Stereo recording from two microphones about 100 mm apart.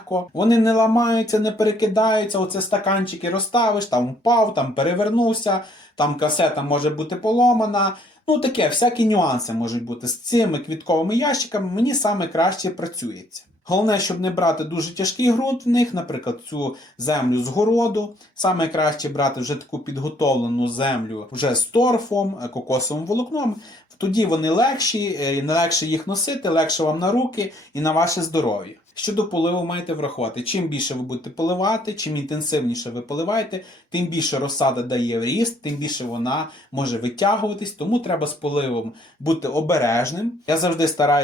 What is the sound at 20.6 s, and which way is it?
Speech, 55° left (ahead or behind).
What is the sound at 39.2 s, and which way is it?
Speech, 35° left (ahead or behind).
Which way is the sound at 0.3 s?
40° left (ahead or behind).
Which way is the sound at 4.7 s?
65° left (ahead or behind).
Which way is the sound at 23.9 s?
45° left (ahead or behind).